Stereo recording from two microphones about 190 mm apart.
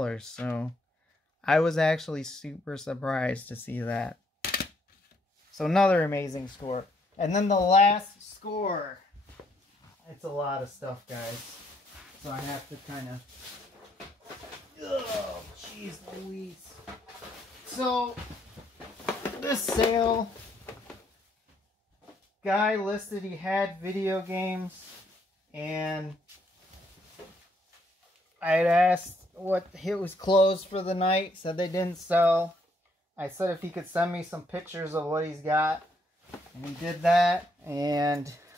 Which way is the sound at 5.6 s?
Centre (ahead or behind).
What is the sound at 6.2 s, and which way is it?
Speech, 20° left (ahead or behind).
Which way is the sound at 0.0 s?
5° left (ahead or behind).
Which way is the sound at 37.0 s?
Centre (ahead or behind).